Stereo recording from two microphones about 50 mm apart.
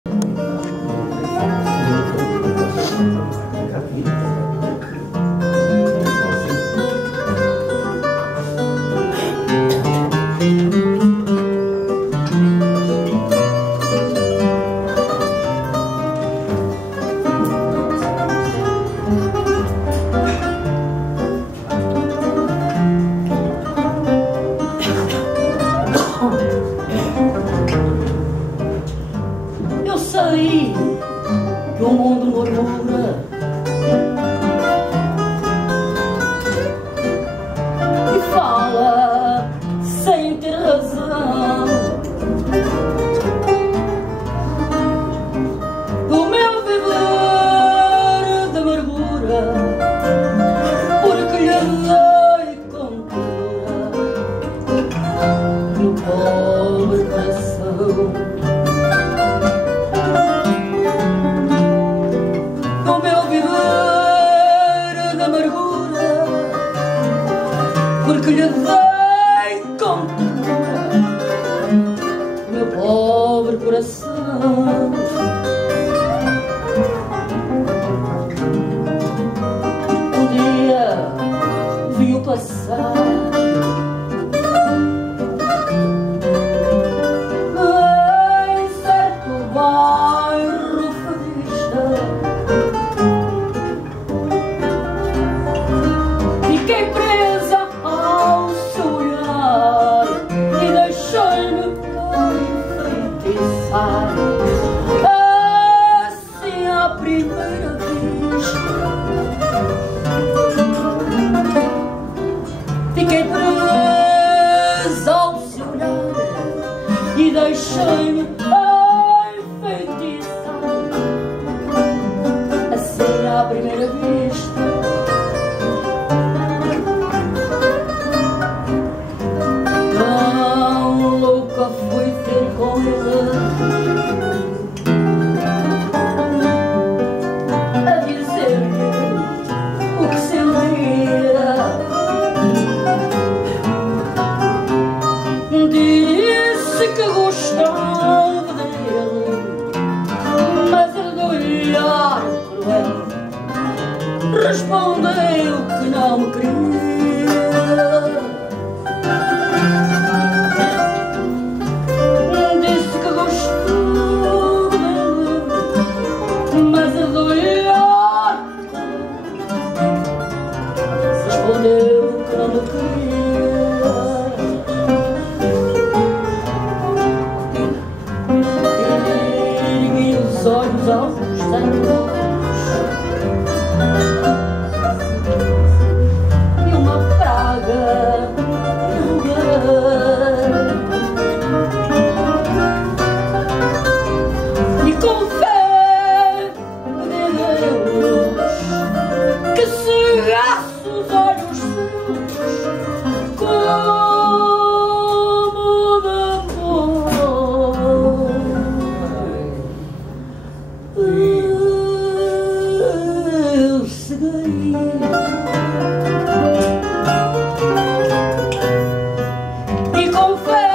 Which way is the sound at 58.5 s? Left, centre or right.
Centre.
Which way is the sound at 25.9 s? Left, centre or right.
Right.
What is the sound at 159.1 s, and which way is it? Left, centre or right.
Music, centre.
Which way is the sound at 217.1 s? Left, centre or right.
Right.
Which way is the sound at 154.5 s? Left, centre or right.
Centre.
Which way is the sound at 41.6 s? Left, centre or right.
Centre.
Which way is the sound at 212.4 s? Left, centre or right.
Centre.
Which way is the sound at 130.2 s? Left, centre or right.
Centre.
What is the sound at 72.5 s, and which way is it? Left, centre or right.
Music, centre.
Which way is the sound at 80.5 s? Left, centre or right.
Centre.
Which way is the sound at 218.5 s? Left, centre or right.
Centre.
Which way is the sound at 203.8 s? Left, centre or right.
Left.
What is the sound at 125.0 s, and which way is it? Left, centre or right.
Music, centre.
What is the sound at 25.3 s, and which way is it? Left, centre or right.
Music, centre.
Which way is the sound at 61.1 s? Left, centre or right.
Centre.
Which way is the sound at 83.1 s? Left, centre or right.
Centre.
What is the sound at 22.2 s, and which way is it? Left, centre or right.
Music, centre.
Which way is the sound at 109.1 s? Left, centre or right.
Right.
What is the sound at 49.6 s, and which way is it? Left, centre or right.
Music, centre.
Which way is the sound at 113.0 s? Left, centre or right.
Centre.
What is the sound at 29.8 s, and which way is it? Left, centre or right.
Music, left.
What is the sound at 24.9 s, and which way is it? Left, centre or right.
Music, right.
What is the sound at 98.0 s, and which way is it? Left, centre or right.
Music, centre.